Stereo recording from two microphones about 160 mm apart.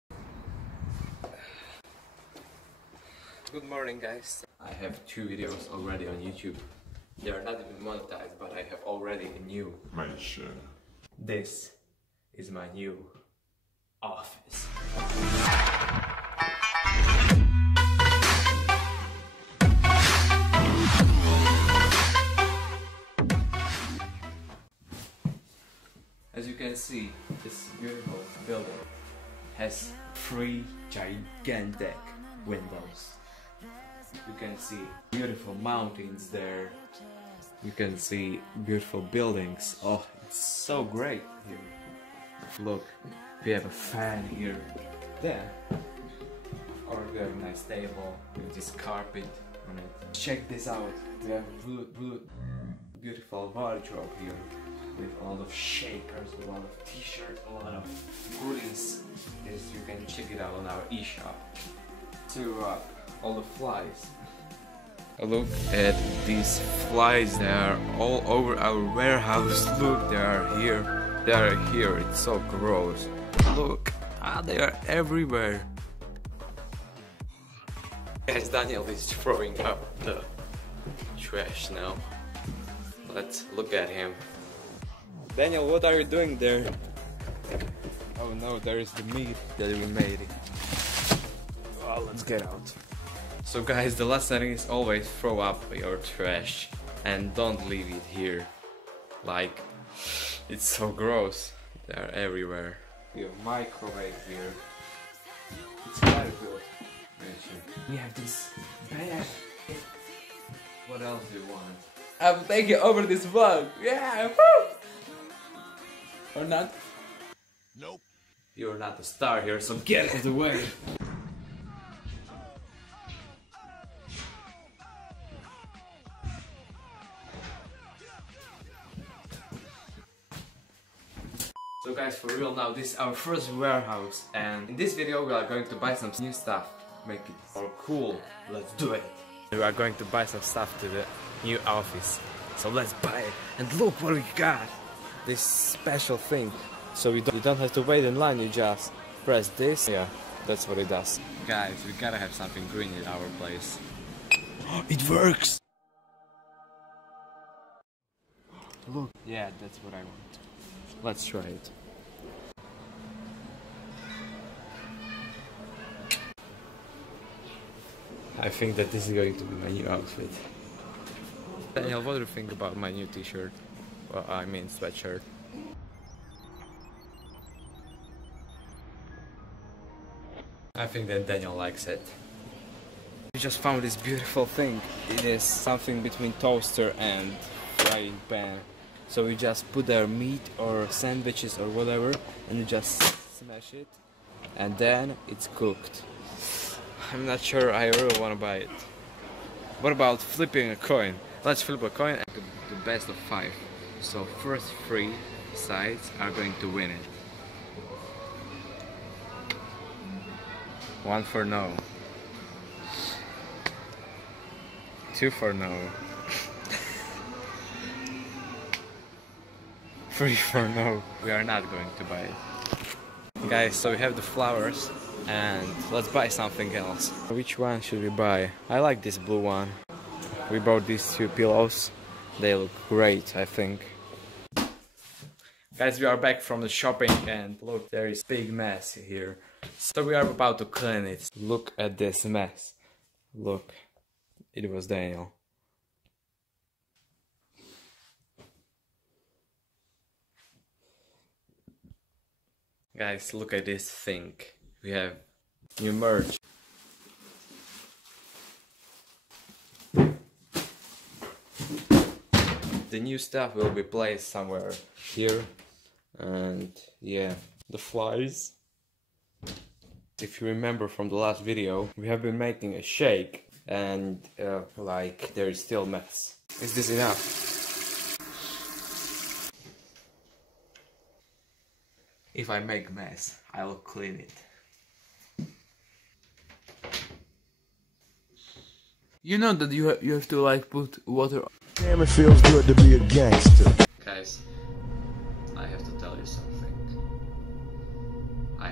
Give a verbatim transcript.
Good morning, guys. I have two videos already on YouTube. They are not even monetized, but I have already a new mansion. This is my new office. As you can see, this beautiful building has three gigantic windows. You can see beautiful mountains there. You can see beautiful buildings. Oh, it's so great here. Look, we have a fan here. There, of course, we have a nice table with this carpet on it. Check this out. We have a beautiful wardrobe here with a lot of shakers, a lot of t-shirts, a lot of goodies. Yes, you can check it out on our e-shop. To uh, all the flies. Look at these flies. They are all over our warehouse. Look, they are here. They are here. It's so gross. Look, ah, they are everywhere. Guys, Daniel is throwing up the trash now. Let's look at him. Daniel, what are you doing there? Oh no, there is the meat that we made. Well, let's get out. So guys, the last setting is always throw up your trash and don't leave it here. Like, it's so gross. They are everywhere. We have a microwave here. It's very good. We have this bed. What else do you want? I will take it over this vlog. Yeah, woo! Or not? Nope. You're not a star here, so get out of the way. So guys, for real now, this is our first warehouse, and in this video we are going to buy some new stuff, make it more cool. Let's do it! We are going to buy some stuff to the new office, so let's buy it. And look what we got! This special thing, so we don't, you don't have to wait in line, you just press this. Yeah, that's what it does. Guys, we gotta have something green in our place. It works! Look, yeah, that's what I want. Let's try it. I think that this is going to be my new outfit. Daniel, what do you think about my new t-shirt? Well, I mean sweatshirt. I think that Daniel likes it. We just found this beautiful thing. It is something between toaster and frying pan. So we just put our meat or sandwiches or whatever and you just smash it and then it's cooked. I'm not sure I really want to buy it. What about flipping a coin? Let's flip a coin and do the best of five. So first three sides are going to win it. One for no. Two for no. Three for no. We are not going to buy it. Guys, so we have the flowers and let's buy something else. Which one should we buy? I like this blue one. We bought these two pillows. They look great, I think. Guys, we are back from the shopping and look, there is big mess here. So we are about to clean it. Look at this mess. Look, it was Daniel. Guys, look at this thing. We have new merch. The new stuff will be placed somewhere here. And yeah, the flies. If you remember from the last video, we have been making a shake and uh, like there is still mess. Is this enough? If I make mess, I will clean it. You know that you, ha you have to like put water. Damn, it feels good to be a gangster. Guys, I have to tell you something.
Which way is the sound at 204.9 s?
Centre (ahead or behind).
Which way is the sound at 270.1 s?
5° right (ahead or behind).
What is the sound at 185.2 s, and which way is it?
Speech, 35° right (ahead or behind).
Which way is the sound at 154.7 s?
50° left (ahead or behind).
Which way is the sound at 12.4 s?
Centre (ahead or behind).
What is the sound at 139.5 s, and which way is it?
Speech, 10° right (ahead or behind).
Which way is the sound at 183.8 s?
Centre (ahead or behind).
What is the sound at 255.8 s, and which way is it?
Speech, 25° right (ahead or behind).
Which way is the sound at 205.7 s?
10° left (ahead or behind).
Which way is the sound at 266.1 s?
30° right (ahead or behind).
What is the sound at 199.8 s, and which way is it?
Speech, centre (ahead or behind).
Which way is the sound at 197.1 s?
Centre (ahead or behind).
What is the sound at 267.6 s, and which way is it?
Speech, centre (ahead or behind).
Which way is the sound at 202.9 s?
20° left (ahead or behind).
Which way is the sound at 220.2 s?
10° left (ahead or behind).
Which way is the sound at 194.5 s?
35° right (ahead or behind).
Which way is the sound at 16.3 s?
Centre (ahead or behind).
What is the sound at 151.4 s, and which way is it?
Speech, 5° left (ahead or behind).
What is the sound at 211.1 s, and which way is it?
Speech, 10° left (ahead or behind).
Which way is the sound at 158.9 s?
10° right (ahead or behind).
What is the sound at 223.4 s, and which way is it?
Speech, centre (ahead or behind).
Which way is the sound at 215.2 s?
15° left (ahead or behind).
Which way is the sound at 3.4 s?
Centre (ahead or behind).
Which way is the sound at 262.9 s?
Centre (ahead or behind).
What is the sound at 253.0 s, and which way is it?
Speech, centre (ahead or behind).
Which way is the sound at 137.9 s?
Centre (ahead or behind).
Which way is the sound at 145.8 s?
25° right (ahead or behind).